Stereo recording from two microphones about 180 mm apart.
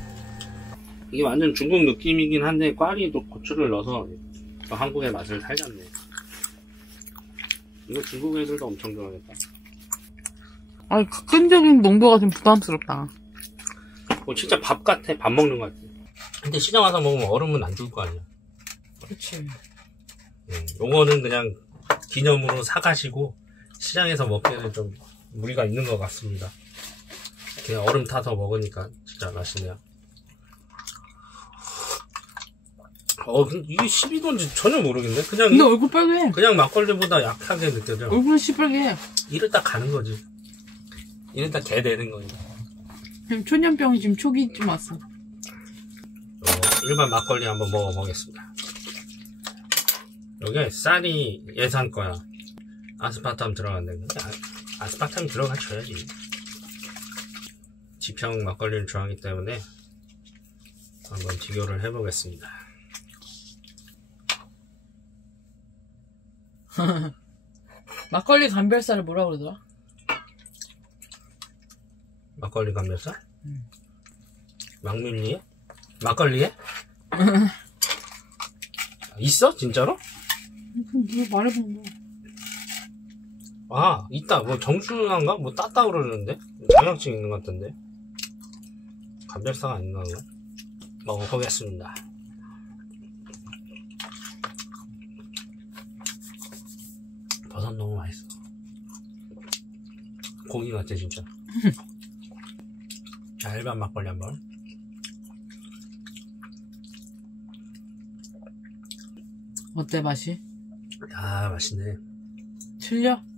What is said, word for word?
이게 완전 중국 느낌이긴 한데 꽈리도 고추를 넣어서 한국의 맛을 살렸네. 이거 중국 애들도 엄청 좋아하겠다. 아니 극단적인 농도가 좀 부담스럽다. 뭐 진짜 밥 같아. 밥 먹는 것 같아. 근데 시장 와서 먹으면 얼음은 안 줄 거 아니야. 그렇지. 음, 요거는 그냥 기념으로 사가시고 시장에서 먹기에는 좀 무리가 있는 것 같습니다. 그냥 얼음 타서 먹으니까 진짜 맛있네요. 어, 근데 이게 십이도인지 전혀 모르겠네. 그냥. 근데 얼굴 빨개. 그냥 막걸리보다 약하게 느껴져. 얼굴은 시뻘게. 이랬다 가는 거지. 이랬다 개 되는 거지. 지금 초년병이 지금 초기쯤 왔어. 어, 일반 막걸리 한번 먹어보겠습니다. 여기에 쌀이 예산 거야. 아스파탐 들어간다는데. 아, 아스파탐 들어가줘야지. 지평 막걸리를 좋아하기 때문에 한번 비교를 해보겠습니다. 막걸리 감별사를 뭐라 그러더라? 막걸리 감별사? 응. 막밀리에? 막걸리에? 있어? 진짜로? 그럼 누가 말해본 거. 아, 있다. 뭐 정수한가? 뭐 땄다 그러는데? 자격증 있는 것 같던데? 감별사가 아닌가? 먹어보겠습니다. 버섯 너무 맛있어. 고기 같아 진짜. 자, 일반 막걸리 한번. 어때 맛이? 아, 맛있네. 틀려?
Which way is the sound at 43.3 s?
70° left (ahead or behind).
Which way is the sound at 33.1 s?
15° left (ahead or behind).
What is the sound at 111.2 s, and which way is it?
Speech, 5° left (ahead or behind).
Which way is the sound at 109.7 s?
70° left (ahead or behind).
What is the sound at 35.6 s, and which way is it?
Speech, 65° left (ahead or behind).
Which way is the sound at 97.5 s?
10° left (ahead or behind).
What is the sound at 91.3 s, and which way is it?
Speech, 5° left (ahead or behind).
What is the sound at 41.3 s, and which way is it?
Speech, 10° left (ahead or behind).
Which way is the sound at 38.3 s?
65° left (ahead or behind).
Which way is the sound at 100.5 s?
5° left (ahead or behind).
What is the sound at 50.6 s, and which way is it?
Speech, 5° left (ahead or behind).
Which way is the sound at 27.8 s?
10° left (ahead or behind).